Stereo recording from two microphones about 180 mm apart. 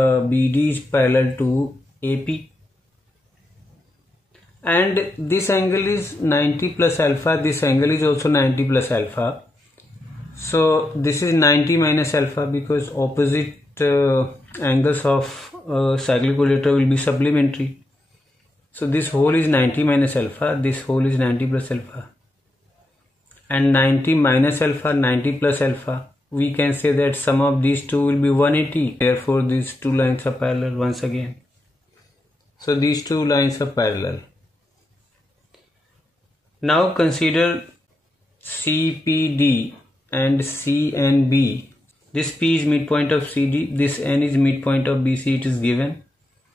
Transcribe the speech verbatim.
uh, B D is parallel to A P, and this angle is ninety plus alpha. This angle is also ninety plus alpha. So this is ninety minus alpha, because opposite uh, angles of uh, cyclic quadrilateral will be supplementary. So this whole is ninety minus alpha, this whole is ninety plus alpha, and ninety minus alpha, ninety plus alpha. We can say that sum of these two will be one eighty. Therefore these two lines are parallel once again. So these two lines are parallel. Now consider C P D and C N B. This P is midpoint of C D, this N is midpoint of B C, it is given.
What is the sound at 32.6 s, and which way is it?
Speech, 20° left (ahead or behind).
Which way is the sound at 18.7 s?
10° left (ahead or behind).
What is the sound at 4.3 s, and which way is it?
Speech, 10° left (ahead or behind).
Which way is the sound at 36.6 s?
Centre (ahead or behind).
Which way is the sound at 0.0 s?
10° left (ahead or behind).